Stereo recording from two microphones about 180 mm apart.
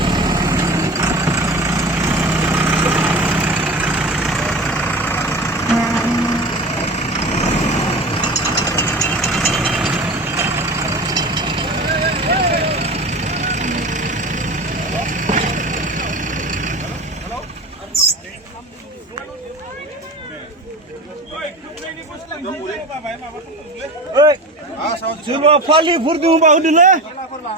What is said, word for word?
Coba Fali Furdu bau dulu.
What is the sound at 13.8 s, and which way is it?
Vehicle, 45° right (ahead or behind).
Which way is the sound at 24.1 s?
25° right (ahead or behind).